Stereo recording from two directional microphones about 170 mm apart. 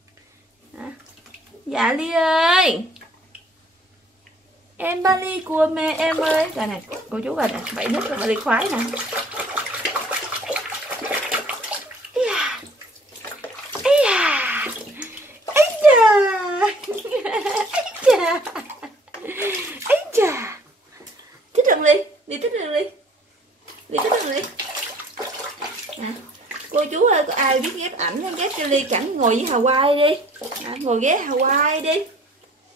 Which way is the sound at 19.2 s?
15° right (ahead or behind).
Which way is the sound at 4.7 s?
15° right (ahead or behind).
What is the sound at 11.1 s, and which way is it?
Bathtub, 5° right (ahead or behind).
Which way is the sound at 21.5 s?
50° right (ahead or behind).